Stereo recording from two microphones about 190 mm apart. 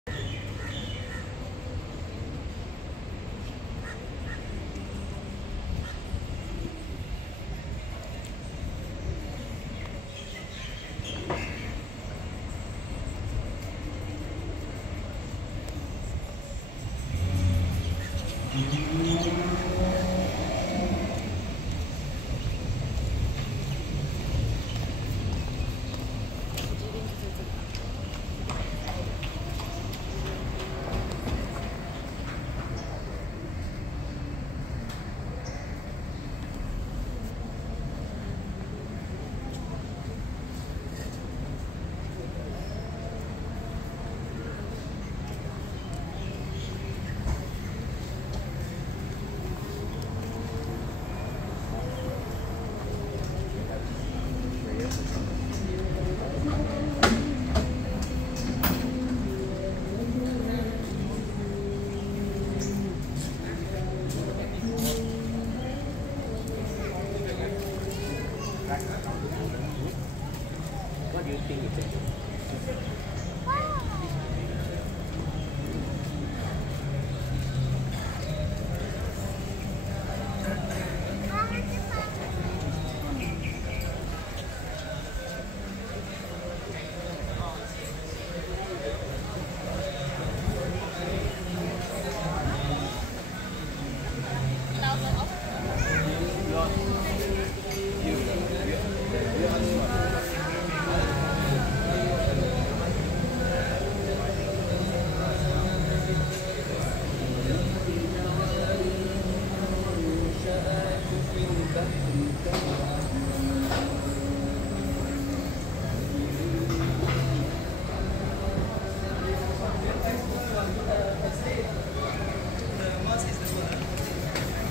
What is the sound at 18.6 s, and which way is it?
Vehicle, 60° left (ahead or behind).